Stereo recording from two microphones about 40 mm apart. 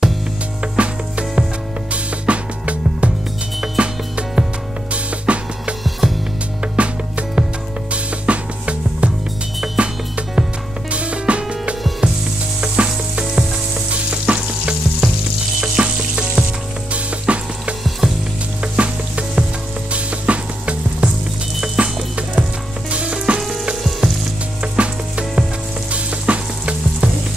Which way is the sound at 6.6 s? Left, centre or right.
Right.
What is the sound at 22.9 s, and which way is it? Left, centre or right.
Sizzle, right.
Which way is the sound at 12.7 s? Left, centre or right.
Right.